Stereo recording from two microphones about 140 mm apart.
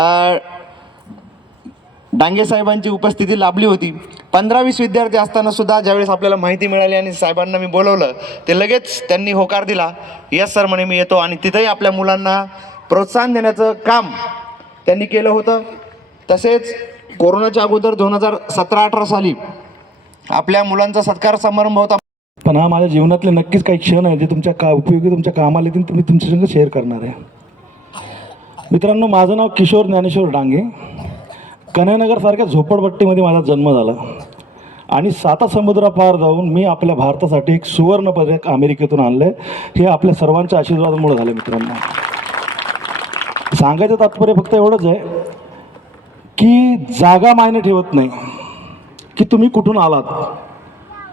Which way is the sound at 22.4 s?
65° right (ahead or behind).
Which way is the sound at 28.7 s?
55° right (ahead or behind).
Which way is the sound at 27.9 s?
35° left (ahead or behind).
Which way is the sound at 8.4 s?
90° right.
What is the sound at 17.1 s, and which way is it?
A man's voice, 50° left (ahead or behind).